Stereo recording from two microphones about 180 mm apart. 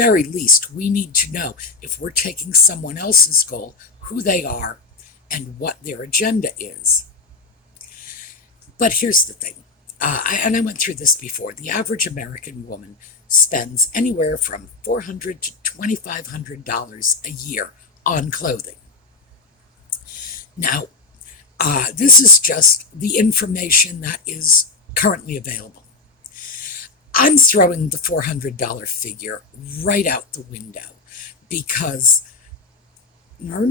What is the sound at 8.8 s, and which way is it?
Speech, 50° left (ahead or behind).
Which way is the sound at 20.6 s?
50° left (ahead or behind).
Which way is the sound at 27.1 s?
50° left (ahead or behind).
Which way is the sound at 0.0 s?
50° left (ahead or behind).